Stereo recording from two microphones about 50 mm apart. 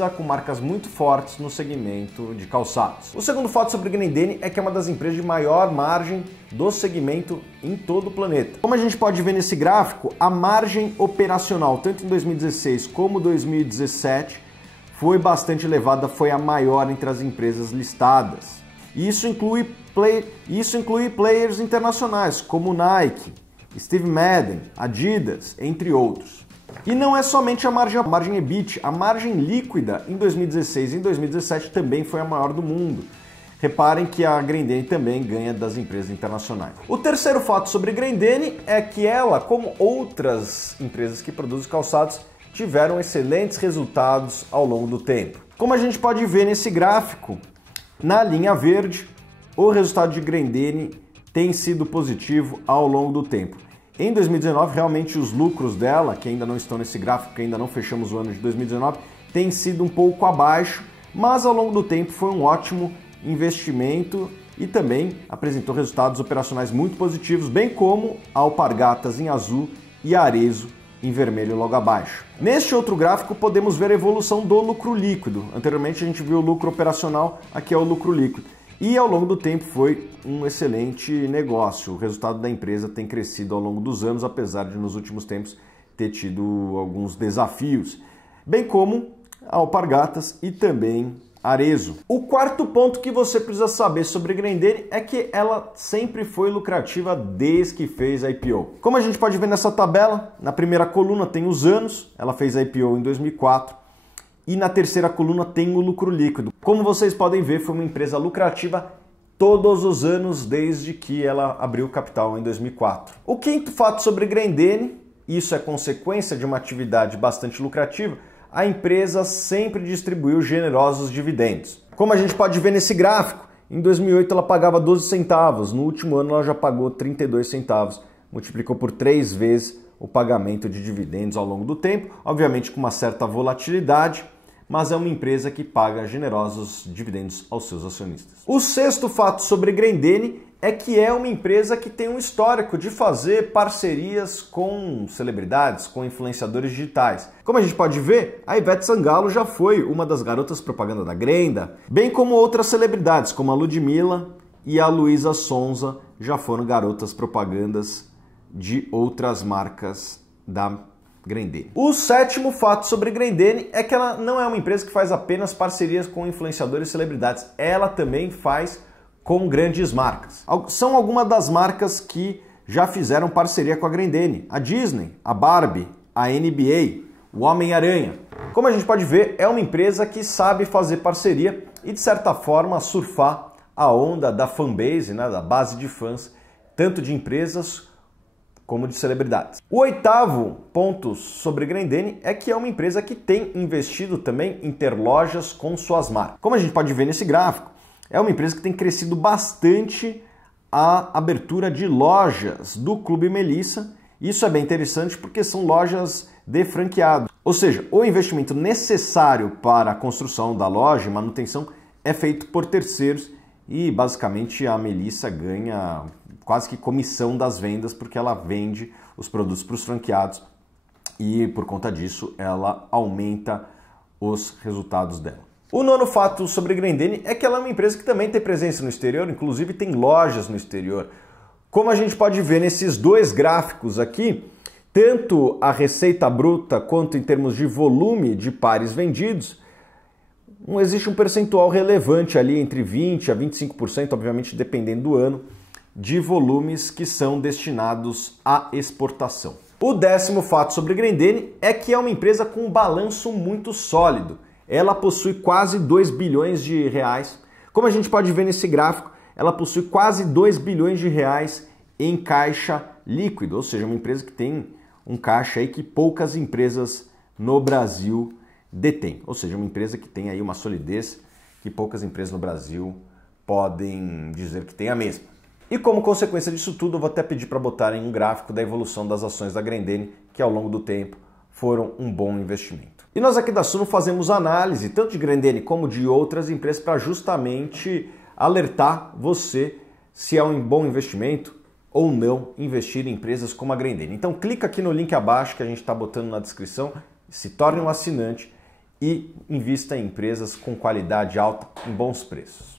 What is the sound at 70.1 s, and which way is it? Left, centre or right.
Speech, left.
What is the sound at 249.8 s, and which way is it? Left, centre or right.
A man's voice, left.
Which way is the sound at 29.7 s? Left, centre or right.
Left.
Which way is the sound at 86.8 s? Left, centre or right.
Left.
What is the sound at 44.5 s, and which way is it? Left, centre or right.
Speech, left.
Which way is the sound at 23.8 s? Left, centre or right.
Left.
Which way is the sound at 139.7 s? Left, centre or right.
Left.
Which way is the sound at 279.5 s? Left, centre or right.
Left.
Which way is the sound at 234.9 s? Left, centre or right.
Left.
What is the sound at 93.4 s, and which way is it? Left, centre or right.
Speech, left.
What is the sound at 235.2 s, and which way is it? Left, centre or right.
A man's voice, left.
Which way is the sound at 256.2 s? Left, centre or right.
Left.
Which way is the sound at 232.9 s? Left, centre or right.
Left.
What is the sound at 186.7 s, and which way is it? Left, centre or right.
Speech, left.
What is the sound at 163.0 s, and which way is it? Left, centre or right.
Speech, left.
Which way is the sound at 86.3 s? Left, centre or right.
Left.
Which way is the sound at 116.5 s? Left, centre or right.
Left.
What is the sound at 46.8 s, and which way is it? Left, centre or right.
Speech, left.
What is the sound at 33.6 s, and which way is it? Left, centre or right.
Speech, left.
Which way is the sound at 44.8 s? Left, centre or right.
Left.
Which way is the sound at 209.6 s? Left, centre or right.
Left.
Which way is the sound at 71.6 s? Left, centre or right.
Left.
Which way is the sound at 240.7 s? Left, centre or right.
Left.